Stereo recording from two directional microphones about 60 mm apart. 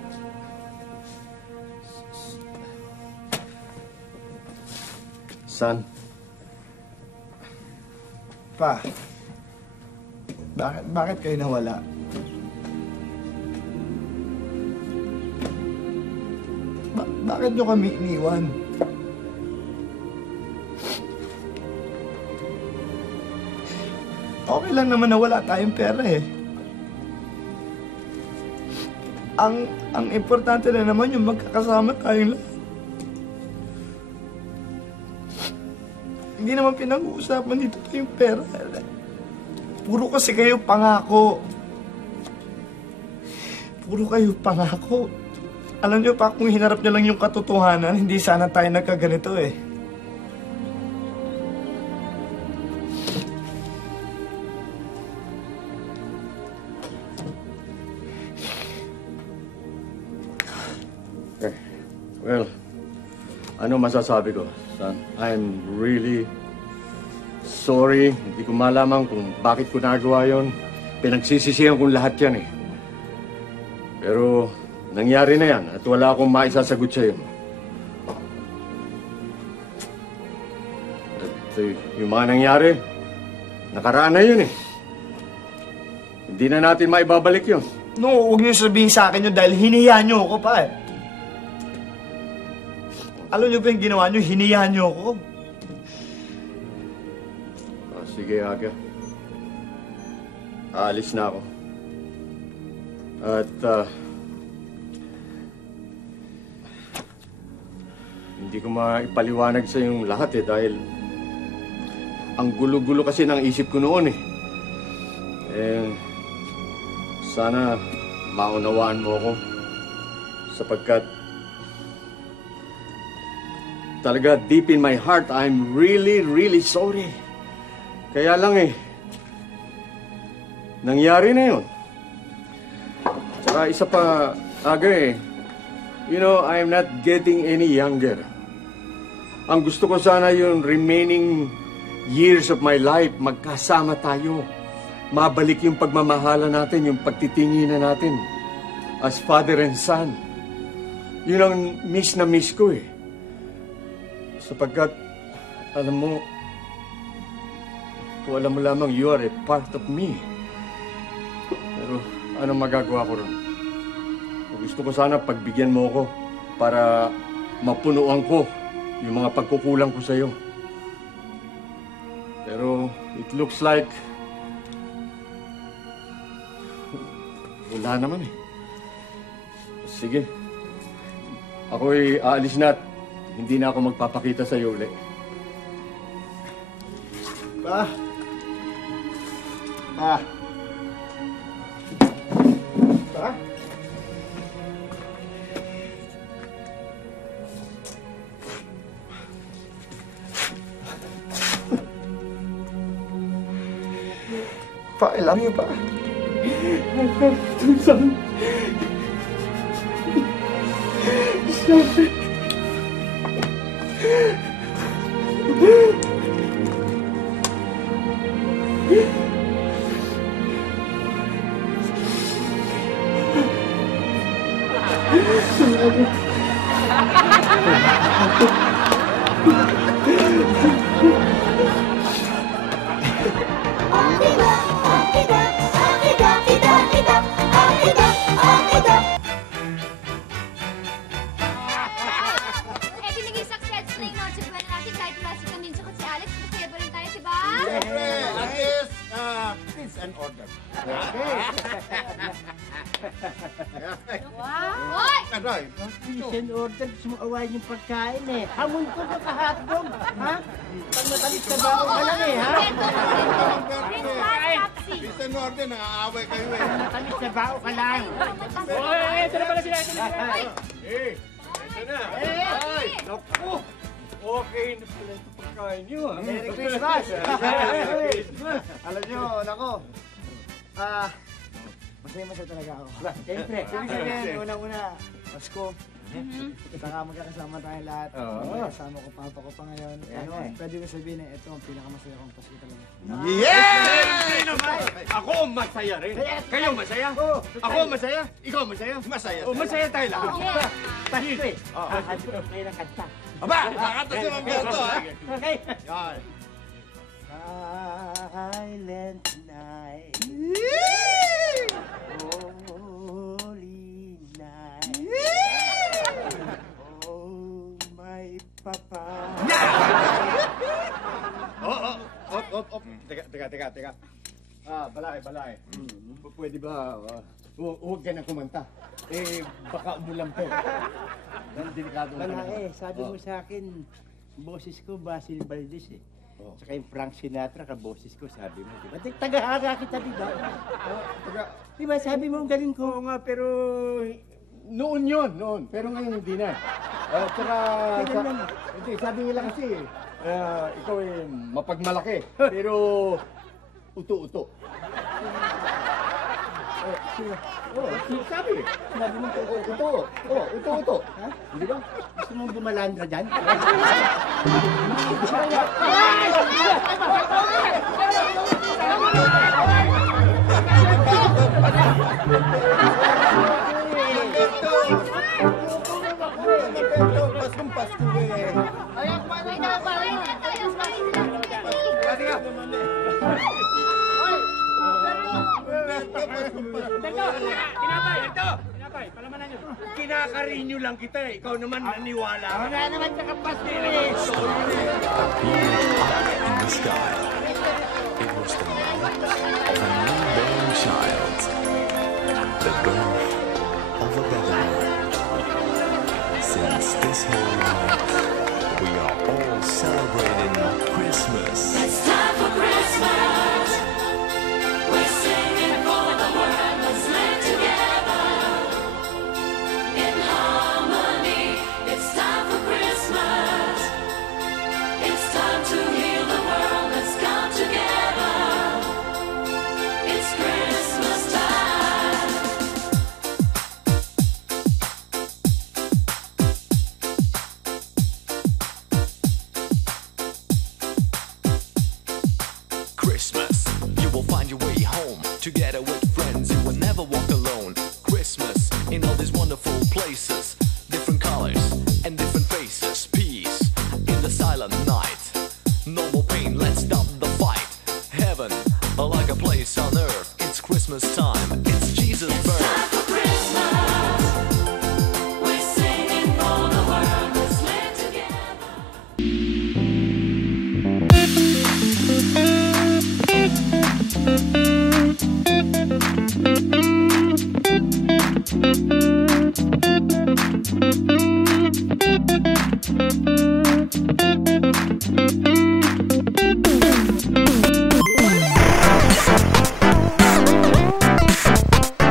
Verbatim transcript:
Son. Pa, bakit, bakit kayo nawala? Ba bakit nyo kami iniwan? Okay lang naman na wala tayong pera eh. Ang, ang importante na naman yung magkakasama tayong lahat. Hindi naman pinag-uusapan dito yung pera. Puro kasi kayo pangako. Puro kayo pangako. Alam nyo pa, kung hinarap nyo lang yung katotohanan, hindi sana tayo nagkaganito eh. Well, ano masasabi ko, son? I'm really sorry. Hindi ko malaman kung bakit ko nagawa yun. Pinagsisisihan kong lahat yan eh. Pero nangyari na yan at wala akong maisasagot sa'yo. At uh, yung mga nangyari, nakaraan na yun eh. Hindi na natin maibabalik yun. No, huwag niyo sabihin sa akin yun dahil hiniya niyo ako pa eh. Alam niyo ba yung ginawa niyo? Hiniyahan niyo ako. Oh, sige, Aga. Aalis na ako. At, uh, hindi ko maipaliwanag sa yung lahat eh, dahil ang gulo-gulo kasi ng isip ko noon eh. Eh, sana maunawaan mo ako sapagkat talaga, deep in my heart, I'm really, really sorry. Kaya lang eh, nangyari na yun. Tsaka isa pa, Aga eh, you know, I'm not getting any younger. Ang gusto ko sana yung remaining years of my life, magkasama tayo. Mabalik yung pagmamahala natin, yung pagtitinginan natin as father and son. Yun ang miss na miss ko eh. Sapagkat, alam mo, kung alam mo lamang, you are a part of me. Pero, anong magagawa ko ron? Gusto ko sana pagbigyan mo ako para mapunuan ko yung mga pagkukulang ko sa'yo. Pero, it looks like wala naman eh. Sige. Ako'y aalis na at hindi na ako magpapakita sa iyo ulit. Pa! Pa! Pa? Pa, I love you, Pa. I love you too, son. Son. Wah! Aray! Mission order semua awal yung pagkain eh. Hamon ko na kahapon. Ha? Pag matalis ka ba ako ka lang eh, ha? Mission order, nangaaway kayo eh. Matalis ka ba ako ka lang? Oy, ito na pala sila. Ito na sila. Eh, ito na. Ay, naku. Okay na pala ito pagkain nyo. Merry Christmas! Merry Christmas! Alam nyo, nako. Ah, masaya-masaya talaga ako. Siyempre, siyempre, unang-una, Pasko. Saka magkakasama tayong lahat. Kasama ko, papa ko pa ngayon. Ano, pwede ko sabihin na ito ang pinakamasaya kong Pasko talaga. Yeah! Ako masaya rin. Kayo masaya? Ako masaya? Ikaw masaya? Masaya. O, masaya tayo lang. Tahil. Hahadro kayo ng kanta. Aba, nakakanta si Mamberto, ha? Okay. Yan. Silent night, holy night, oh my papa. Oh, oh, op, op, op. Teka, teka, teka, teka. Ah, balay, balay. Pwede ba, huwag ka na kumanta. Eh, baka umulan po. Delikado na. Balay, sabi mo sa akin, boses ko Basil Valdez eh. Oh. Saka yung Frank Sinatra, kaboses ko, sabi mo, diba? Taga-hara kita, diba? Oh, taga... Diba, sabi mo, ang galing ko. Oo nga, pero... Noon yun, noon. Pero ngayon hindi na. Uh, saka... Sa... Hindi, sabi nila kasi, uh, ikaw ay mapagmalaki. Pero... Uto-uto. Oh, sino? Oh, sabi. Sabi mo, uto-uto. Oh, uto-uto. Ha? Hindi ba? Gusto mong bumalandra dyan? Paskong Pasko eh. Ayan, kumain na ba? Kumain na tayo. Kumain na tayo. Kinakarinyo lang kita eh. Ikaw naman naniwala. Ako nga naman sa Pasko eh. In the sky, it was the night of a newborn child, the birth of a better world. Since this whole night, we are all celebrating Christmas. It's time for Christmas. We're singing for the world. Let's live together in harmony. It's time for Christmas. It's time to heal the world. Let's come together. It's Christmas time. Christmas, you will find your way home. Together with friends, you will never walk alone. Christmas, in all these wonderful places. Different colors and different faces. Peace in the silent night. No more pain, let's stop the fight. Heaven, like a place on earth. It's Christmas time, it's Jesus' birth. It's time for Christmas. We're singing for the world. Let's live together.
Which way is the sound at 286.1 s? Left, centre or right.
Left.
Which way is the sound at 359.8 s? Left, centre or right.
Left.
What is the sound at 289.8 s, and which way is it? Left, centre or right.
Speech, left.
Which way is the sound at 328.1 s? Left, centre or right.
Left.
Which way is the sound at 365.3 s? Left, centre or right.
Left.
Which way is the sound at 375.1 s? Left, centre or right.
Left.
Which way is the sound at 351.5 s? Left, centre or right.
Left.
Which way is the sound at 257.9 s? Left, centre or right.
Left.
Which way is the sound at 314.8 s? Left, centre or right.
Left.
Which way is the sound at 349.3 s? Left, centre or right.
Left.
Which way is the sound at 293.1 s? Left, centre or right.
Left.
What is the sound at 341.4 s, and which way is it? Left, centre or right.
A man's voice, left.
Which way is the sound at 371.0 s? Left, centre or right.
Left.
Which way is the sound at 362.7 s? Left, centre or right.
Left.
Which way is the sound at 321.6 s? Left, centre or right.
Left.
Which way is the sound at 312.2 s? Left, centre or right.
Left.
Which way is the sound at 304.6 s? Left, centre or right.
Left.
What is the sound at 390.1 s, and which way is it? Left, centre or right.
A man's voice, left.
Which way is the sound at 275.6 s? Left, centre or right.
Left.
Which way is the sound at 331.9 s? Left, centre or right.
Left.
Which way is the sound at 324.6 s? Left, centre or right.
Left.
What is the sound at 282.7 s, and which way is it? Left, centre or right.
Speech, left.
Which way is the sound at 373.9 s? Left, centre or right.
Left.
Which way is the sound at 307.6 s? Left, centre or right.
Left.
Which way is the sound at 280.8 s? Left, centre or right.
Left.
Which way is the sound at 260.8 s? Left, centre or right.
Left.